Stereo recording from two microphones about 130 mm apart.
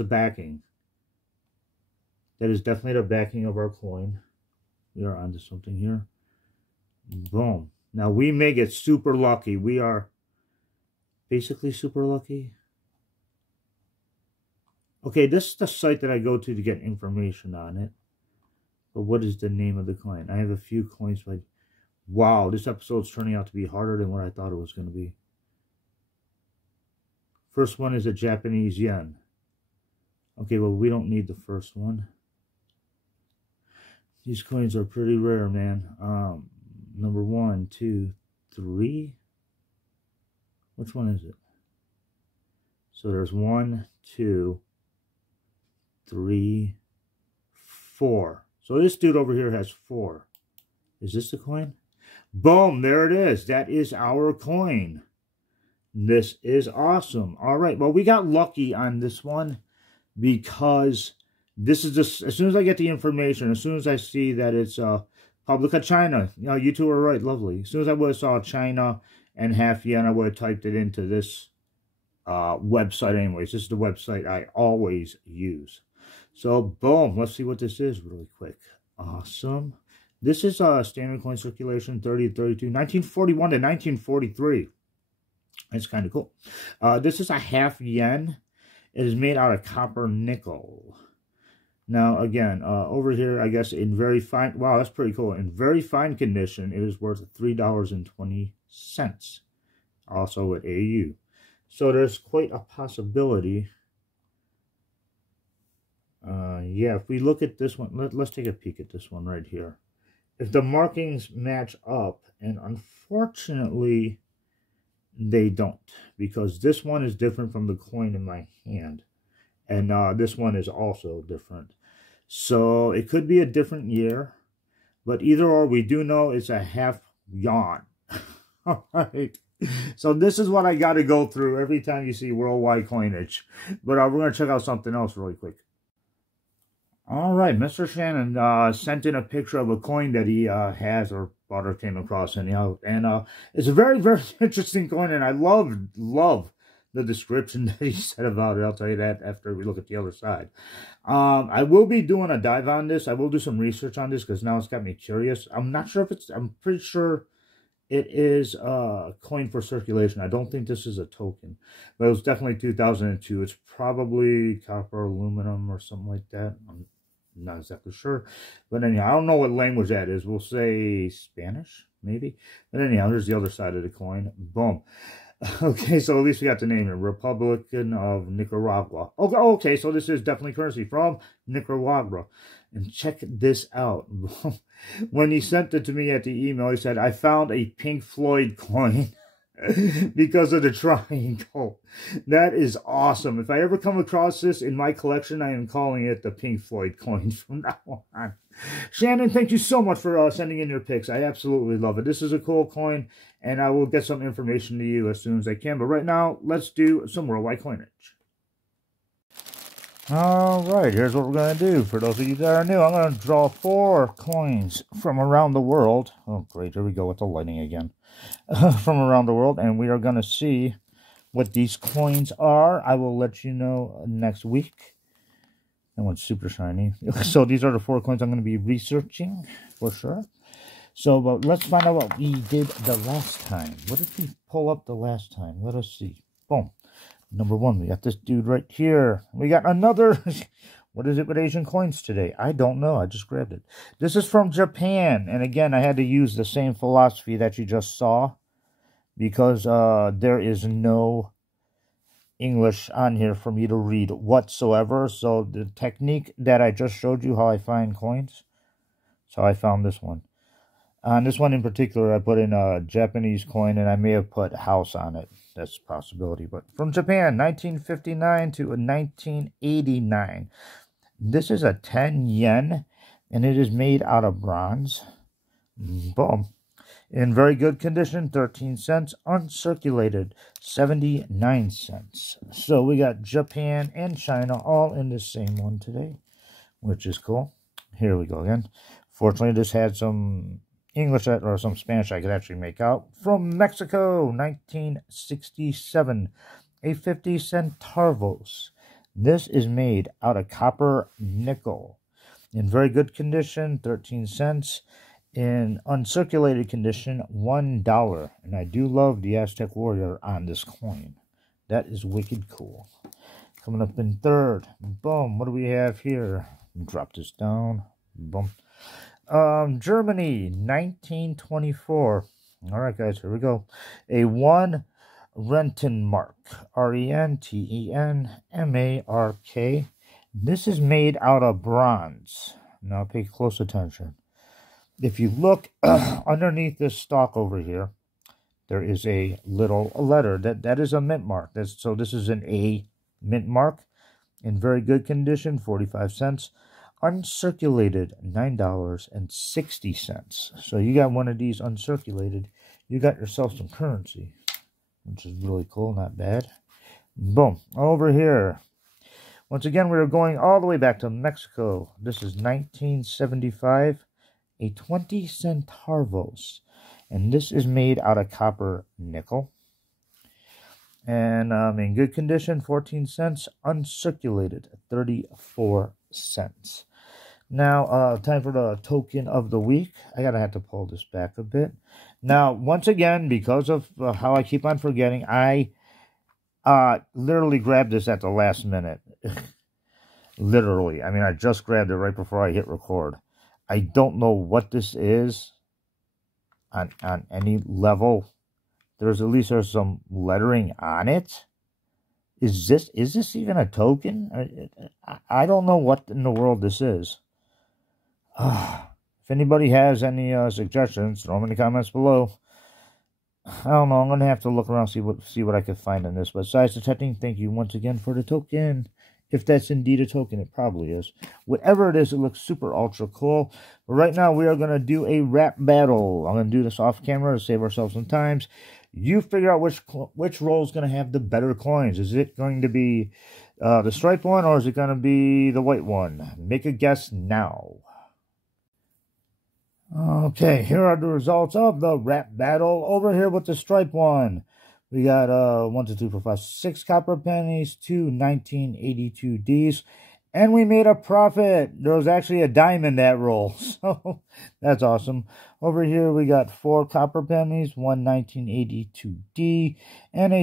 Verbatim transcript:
the backing. That is definitely the backing of our coin. We are onto something here. Boom. Now we may get super lucky. We are basically super lucky. Okay, this is the site that I go to to get information on it. But what is the name of the coin? I have a few coins. Like, wow, this episode's turning out to be harder than what I thought it was going to be. First one is a Japanese yen. Okay, well, we don't need the first one. These coins are pretty rare, man. Um, number one, two, three. Which one is it? So there's one, two, three, four. So this dude over here has four. Is this the coin? Boom, there it is. That is our coin. This is awesome. All right, well, we got lucky on this one because this is just, as soon as I get the information, as soon as I see that it's uh, Republic of China, you know, you two are right, lovely. As soon as I would have saw China and half yen, I would have typed it into this uh, website anyways. This is the website I always use. So, boom, let's see what this is really quick. Awesome. This is uh, standard coin circulation, thirty to thirty-two, nineteen forty-one to nineteen forty-three. It's kind of cool. Uh, this is a half yen. It is made out of copper nickel. Now, again, uh, over here, I guess in very fine... Wow, that's pretty cool. In very fine condition, it is worth three dollars and twenty cents. Also at A U. So there's quite a possibility. Uh, yeah, if we look at this one, let, let's take a peek at this one right here. If the markings match up, and unfortunately they don't, because this one is different from the coin in my hand, and uh, this one is also different. So it could be a different year, but either or, we do know it's a half yuan. All right. So this is what I got to go through every time you see worldwide coinage. But uh, we're going to check out something else really quick. All right, Mister Shannon uh, sent in a picture of a coin that he uh, has or bought or came across anyhow. And uh, it's a very, very interesting coin, and I love, love the description that he said about it. I'll tell you that after we look at the other side. Um, I will be doing a dive on this. I will do some research on this because now it's got me curious. I'm not sure if it's, I'm pretty sure it is a coin for circulation. I don't think this is a token, but it was definitely two thousand two. It's probably copper, aluminum, or something like that. I'm not exactly sure. But anyhow, I don't know what language that is. We'll say Spanish, maybe. But anyhow, there's the other side of the coin. Boom. Okay, so at least we got the name here. Republican of Nicaragua. Okay, okay, so this is definitely currency from Nicaragua. And check this out. When he sent it to me at the email, he said, I found a Pink Floyd coin because of the triangle. That is awesome. If I ever come across this in my collection, I am calling it the Pink Floyd coin from now on. Shannon, thank you so much for uh, sending in your pics. I absolutely love it. This is a cool coin, and I will get some information to you as soon as I can. But right now, let's do some worldwide coinage. All right, here's what we're going to do. For those of you that are new, I'm going to draw four coins from around the world. Oh, great. Here we go with the lighting again. From around the world, and we are going to see what these coins are. I will let you know next week. That one's super shiny. So these are the four coins I'm going to be researching for sure. So but let's find out what we did the last time. What did we pull up the last time? Let us see. Boom. Number one, we got this dude right here. We got another... What is it with Asian coins today? I don't know. I just grabbed it. This is from Japan. And again, I had to use the same philosophy that you just saw. Because uh, there is no English on here for me to read whatsoever. So the technique that I just showed you, how I find coins. So I found this one. On this one in particular, I put in a Japanese coin. And I may have put house on it. That's a possibility. But from Japan, nineteen fifty-nine to nineteen eighty-nine. This is a ten yen, and it is made out of bronze. Boom. In very good condition, thirteen cents. Uncirculated, seventy-nine cents. So we got Japan and China all in the same one today, which is cool. Here we go again. Fortunately, this had some English or some Spanish I could actually make out. From Mexico, nineteen sixty-seven, a fifty centavos. This is made out of copper nickel. In very good condition, thirteen cents. In uncirculated condition, one dollar. And I do love the Aztec warrior on this coin. That is wicked cool. Coming up in third. Boom. What do we have here? Drop this down. Boom. Um, Germany, nineteen twenty-four. All right, guys, here we go. A one Rentenmark, R E N T E N M A R K. This is made out of bronze. Now pay close attention. If you look underneath this stalk over here, there is a little letter. That, that is a mint mark. That's, so this is an A mint mark. In very good condition, forty-five cents. Uncirculated, nine dollars and sixty cents. So you got one of these uncirculated. You got yourself some currency, which is really cool, not bad. Boom. Over here. Once again, we are going all the way back to Mexico. This is nineteen seventy-five, a twenty centavos. And this is made out of copper nickel. And um, in good condition, fourteen cents. Uncirculated, thirty-four cents. Now, uh, time for the token of the week. I gotta have to pull this back a bit. Now, once again, because of uh, how I keep on forgetting, I uh, literally grabbed this at the last minute. Literally. I mean, I just grabbed it right before I hit record. I don't know what this is on, on any level. There's at least there's some lettering on it. Is this is this even a token? I, I don't know what in the world this is. Uh, if anybody has any uh, suggestions, throw them in the comments below. I don't know. I'm gonna have to look around see what see what I can find in this. But Size Detecting, thank you once again for the token. If that's indeed a token, it probably is. Whatever it is, it looks super ultra cool. But right now, we are gonna do a rap battle. I'm gonna do this off camera to save ourselves some time. You figure out which which roll is going to have the better coins. Is it going to be uh, the stripe one or is it going to be the white one? Make a guess now. Okay, here are the results of the rap battle. Over here with the stripe one. We got uh, one, two, three, four, five, six copper pennies, two nineteen eighty-two Ds. And we made a profit. There was actually a dime in that roll. So that's awesome. Over here we got four copper pennies, one nineteen eighty-two D, and a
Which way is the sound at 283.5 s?
Centre (ahead or behind).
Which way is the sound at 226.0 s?
20° left (ahead or behind).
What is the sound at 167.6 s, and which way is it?
Speech, 40° left (ahead or behind).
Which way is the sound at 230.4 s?
45° left (ahead or behind).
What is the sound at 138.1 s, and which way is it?
Speech, 10° left (ahead or behind).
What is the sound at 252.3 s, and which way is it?
Speech, centre (ahead or behind).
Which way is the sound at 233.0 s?
10° left (ahead or behind).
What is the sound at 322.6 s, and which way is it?
Speech, 5° left (ahead or behind).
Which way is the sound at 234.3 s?
30° right (ahead or behind).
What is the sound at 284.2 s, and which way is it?
Speech, 15° left (ahead or behind).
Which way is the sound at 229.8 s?
30° left (ahead or behind).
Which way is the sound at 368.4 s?
20° left (ahead or behind).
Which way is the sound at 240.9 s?
20° left (ahead or behind).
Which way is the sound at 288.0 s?
5° left (ahead or behind).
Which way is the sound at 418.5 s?
30° left (ahead or behind).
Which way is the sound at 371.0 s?
Centre (ahead or behind).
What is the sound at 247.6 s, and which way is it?
Speech, 10° left (ahead or behind).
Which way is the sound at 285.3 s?
Centre (ahead or behind).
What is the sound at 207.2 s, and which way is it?
Speech, 25° left (ahead or behind).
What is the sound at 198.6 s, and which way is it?
Speech, 15° left (ahead or behind).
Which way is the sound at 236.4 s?
25° right (ahead or behind).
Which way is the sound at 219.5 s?
20° left (ahead or behind).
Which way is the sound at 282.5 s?
25° left (ahead or behind).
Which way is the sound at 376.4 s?
25° left (ahead or behind).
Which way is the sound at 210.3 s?
5° left (ahead or behind).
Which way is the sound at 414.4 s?
10° left (ahead or behind).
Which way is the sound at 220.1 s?
5° left (ahead or behind).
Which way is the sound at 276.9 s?
Centre (ahead or behind).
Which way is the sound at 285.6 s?
20° right (ahead or behind).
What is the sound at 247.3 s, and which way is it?
Speech, 20° left (ahead or behind).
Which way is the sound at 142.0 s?
35° left (ahead or behind).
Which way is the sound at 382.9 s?
10° right (ahead or behind).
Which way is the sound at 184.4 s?
35° left (ahead or behind).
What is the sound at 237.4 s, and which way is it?
Speech, 5° left (ahead or behind).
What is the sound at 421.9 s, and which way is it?
Speech, 15° right (ahead or behind).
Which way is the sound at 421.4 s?
Centre (ahead or behind).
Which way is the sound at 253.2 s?
Centre (ahead or behind).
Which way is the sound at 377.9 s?
20° left (ahead or behind).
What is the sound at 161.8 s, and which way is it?
Speech, 40° left (ahead or behind).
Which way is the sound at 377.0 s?
5° left (ahead or behind).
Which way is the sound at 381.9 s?
15° right (ahead or behind).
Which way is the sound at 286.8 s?
10° right (ahead or behind).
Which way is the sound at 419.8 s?
45° left (ahead or behind).